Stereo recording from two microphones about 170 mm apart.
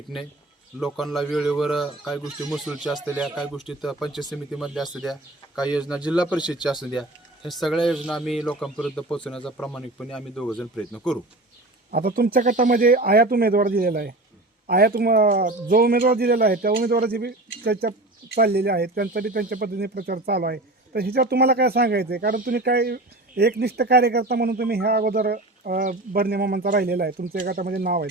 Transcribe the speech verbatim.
लोकांना वेळेवर काही गोष्टी महसूलच्या असलेल्या, काही गोष्टी पंचायत समितीमधल्या असू द्या, काही योजना जिल्हा परिषदच्या असू द्या, ह्या सगळ्या योजना आम्ही लोकांपर्यंत पोहोचवण्याचा प्रामाणिकपणे आम्ही दोघं जण प्रयत्न करू. आता तुमच्या गटामध्ये आयात उमेदवार दिलेला आहे, आयात जो उमेदवार दिलेला आहे त्या उमेदवाराची बी चर्चा चाललेली आहे, त्यांचा बी त्यांच्या पद्धतीने प्रचार चालू आहे. तर ह्याच्यात तुम्हाला काय सांगायचं आहे, कारण तुम्ही काय एकनिष्ठ कार्यकर्ता म्हणून तुम्ही ह्या अगोदर बर्णे मामांचा राहिलेला आहे, तुमच्या गटामध्ये नाव आहे.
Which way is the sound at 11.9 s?
60° right (ahead or behind).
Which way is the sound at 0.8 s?
Centre (ahead or behind).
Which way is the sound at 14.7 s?
65° right (ahead or behind).